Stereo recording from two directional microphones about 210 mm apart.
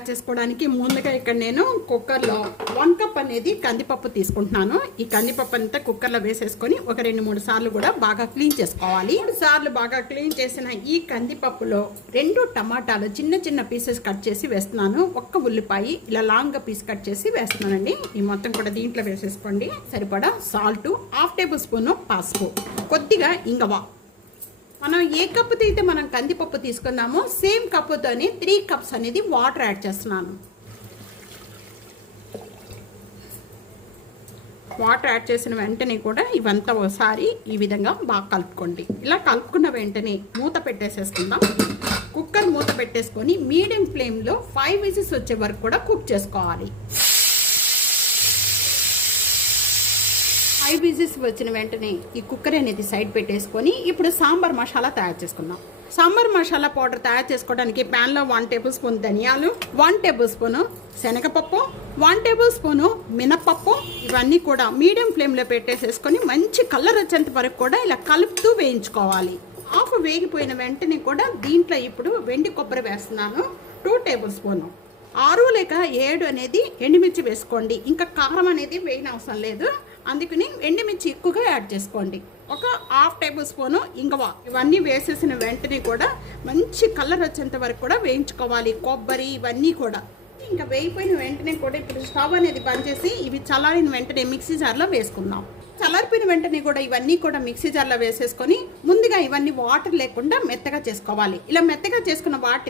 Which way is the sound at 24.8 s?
55° left (ahead or behind).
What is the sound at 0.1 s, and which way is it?
A woman's voice, 55° left (ahead or behind).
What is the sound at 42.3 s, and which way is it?
A woman's voice, 55° left (ahead or behind).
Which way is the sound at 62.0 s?
45° left (ahead or behind).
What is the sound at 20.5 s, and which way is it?
A woman's voice, 50° left (ahead or behind).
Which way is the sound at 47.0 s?
10° right (ahead or behind).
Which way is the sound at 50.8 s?
40° left (ahead or behind).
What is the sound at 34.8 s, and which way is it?
A woman's voice, 55° left (ahead or behind).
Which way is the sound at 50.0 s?
10° right (ahead or behind).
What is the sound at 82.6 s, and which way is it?
A woman's voice, 55° left (ahead or behind).